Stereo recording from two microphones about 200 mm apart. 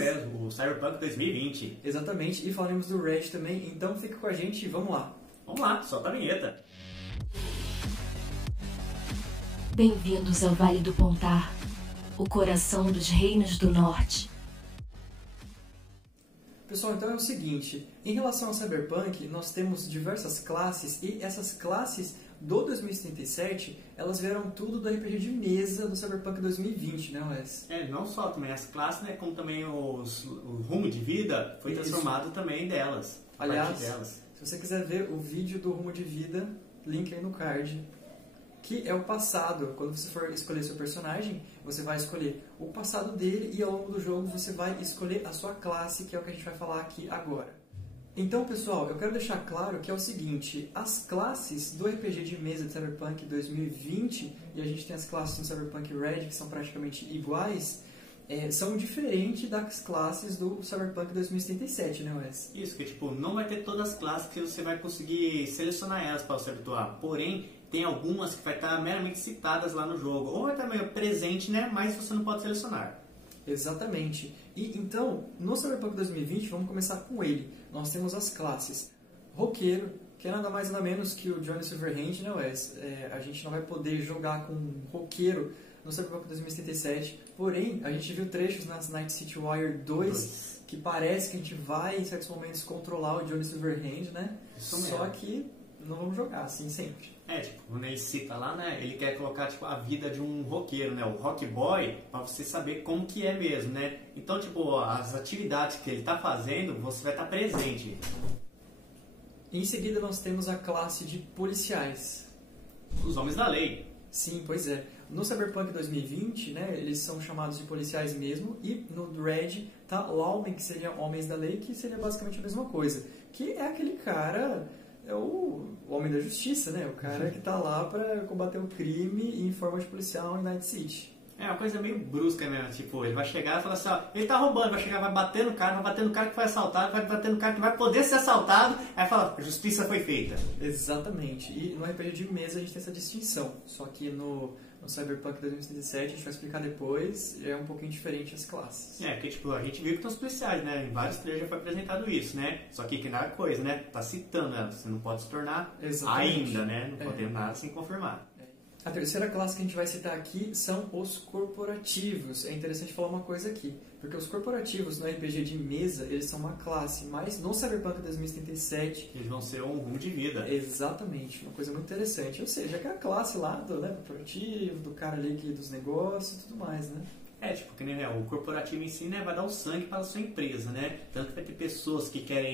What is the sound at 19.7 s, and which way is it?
Speech, 15° left (ahead or behind).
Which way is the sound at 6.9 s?
Centre (ahead or behind).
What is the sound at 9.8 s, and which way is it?
Speech, centre (ahead or behind).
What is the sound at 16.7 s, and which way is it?
A man's voice, 20° left (ahead or behind).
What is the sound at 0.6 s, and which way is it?
Speech, 20° right (ahead or behind).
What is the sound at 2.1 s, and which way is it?
Speech, 15° left (ahead or behind).